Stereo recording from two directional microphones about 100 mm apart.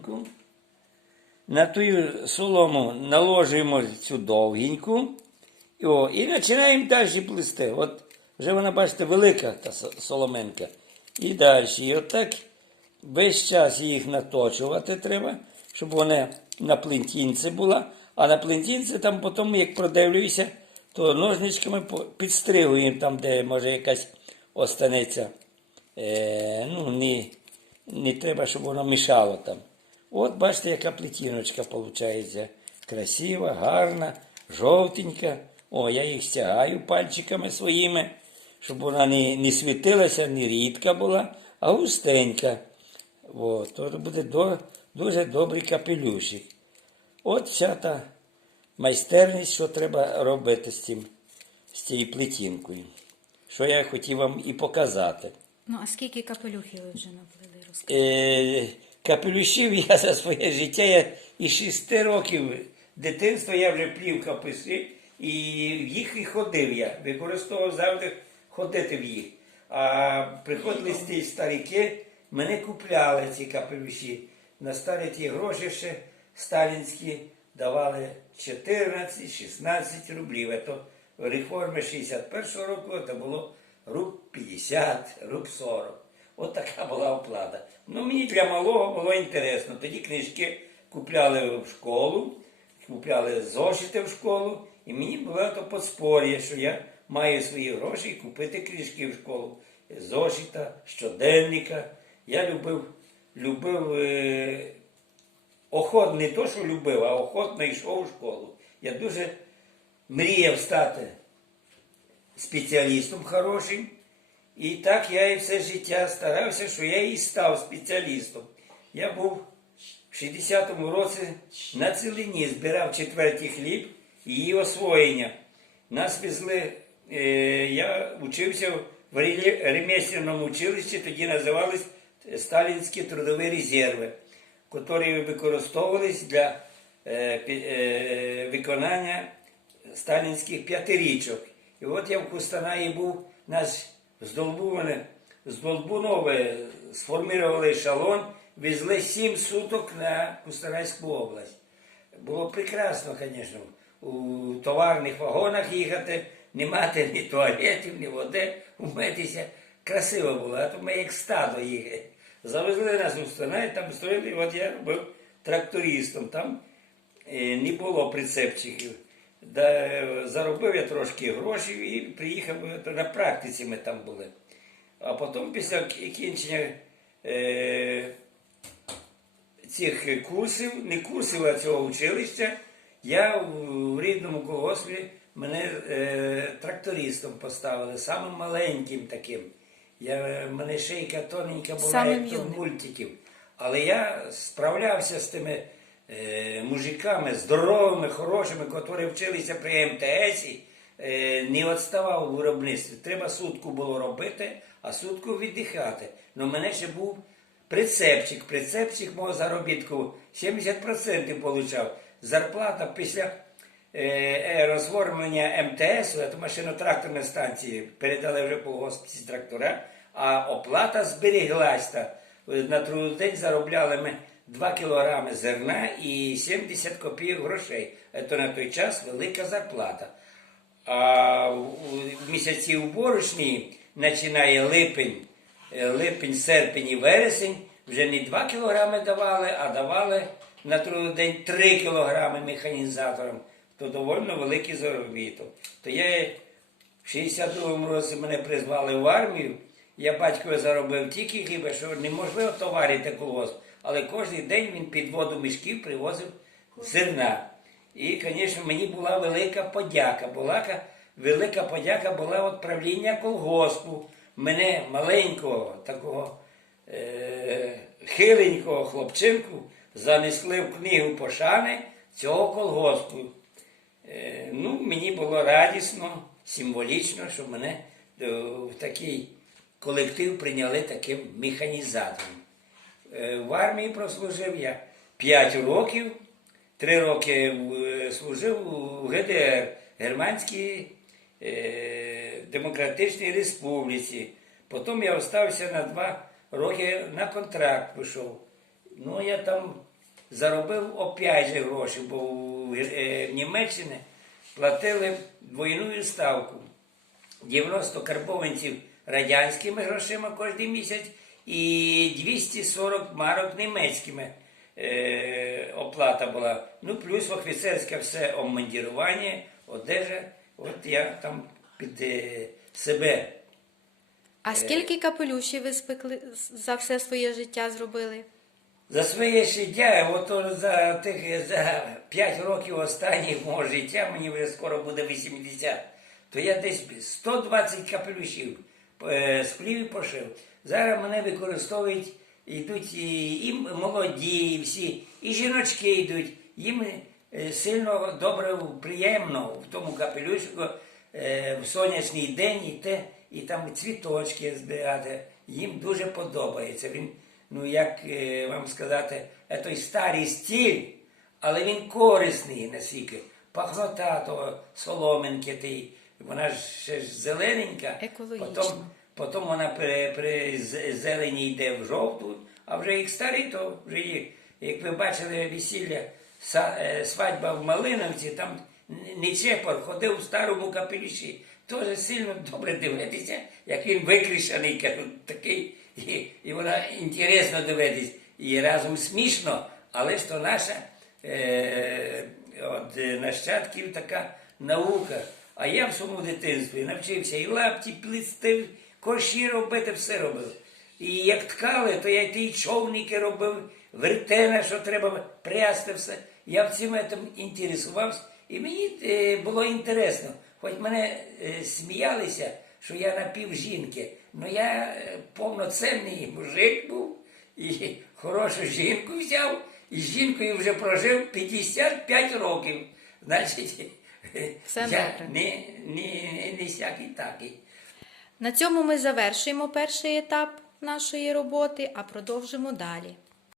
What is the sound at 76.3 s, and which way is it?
A man's voice, 30° right (ahead or behind).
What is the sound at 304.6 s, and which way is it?
Mantra, 25° right (ahead or behind).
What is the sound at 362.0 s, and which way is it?
Speech, 40° right (ahead or behind).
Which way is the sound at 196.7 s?
35° right (ahead or behind).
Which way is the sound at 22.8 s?
60° right (ahead or behind).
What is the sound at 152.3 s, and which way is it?
Mantra, 30° right (ahead or behind).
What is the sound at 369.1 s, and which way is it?
Speech, 40° right (ahead or behind).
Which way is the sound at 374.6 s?
40° right (ahead or behind).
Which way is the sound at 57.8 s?
75° right (ahead or behind).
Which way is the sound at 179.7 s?
30° right (ahead or behind).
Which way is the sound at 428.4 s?
Centre (ahead or behind).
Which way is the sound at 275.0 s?
35° right (ahead or behind).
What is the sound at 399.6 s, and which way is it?
Speech, 35° right (ahead or behind).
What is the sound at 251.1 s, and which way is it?
Speech, 45° right (ahead or behind).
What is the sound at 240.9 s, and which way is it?
Speech, 50° right (ahead or behind).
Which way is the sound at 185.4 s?
30° right (ahead or behind).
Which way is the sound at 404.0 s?
35° right (ahead or behind).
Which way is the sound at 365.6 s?
40° right (ahead or behind).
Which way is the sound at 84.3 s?
30° right (ahead or behind).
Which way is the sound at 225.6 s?
35° right (ahead or behind).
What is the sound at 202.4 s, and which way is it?
Speech, 35° right (ahead or behind).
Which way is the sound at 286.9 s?
40° right (ahead or behind).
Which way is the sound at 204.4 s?
35° right (ahead or behind).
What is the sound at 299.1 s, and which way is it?
Speech, 40° right (ahead or behind).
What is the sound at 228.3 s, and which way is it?
Speech, 35° right (ahead or behind).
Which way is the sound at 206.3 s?
35° right (ahead or behind).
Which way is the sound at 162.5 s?
30° right (ahead or behind).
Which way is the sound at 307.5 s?
40° right (ahead or behind).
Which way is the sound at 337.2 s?
40° right (ahead or behind).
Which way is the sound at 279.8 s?
45° right (ahead or behind).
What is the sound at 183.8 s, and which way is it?
Mantra, 30° right (ahead or behind).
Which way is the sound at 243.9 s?
35° right (ahead or behind).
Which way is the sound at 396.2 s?
35° right (ahead or behind).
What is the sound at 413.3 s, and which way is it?
Speech, 40° right (ahead or behind).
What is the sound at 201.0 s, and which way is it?
Mantra, 25° right (ahead or behind).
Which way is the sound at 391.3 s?
35° right (ahead or behind).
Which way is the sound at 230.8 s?
30° right (ahead or behind).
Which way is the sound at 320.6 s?
40° right (ahead or behind).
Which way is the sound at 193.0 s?
20° right (ahead or behind).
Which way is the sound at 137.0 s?
30° right (ahead or behind).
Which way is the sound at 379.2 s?
45° right (ahead or behind).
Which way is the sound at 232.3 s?
40° right (ahead or behind).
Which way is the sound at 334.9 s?
35° right (ahead or behind).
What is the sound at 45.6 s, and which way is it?
Speech, 60° right (ahead or behind).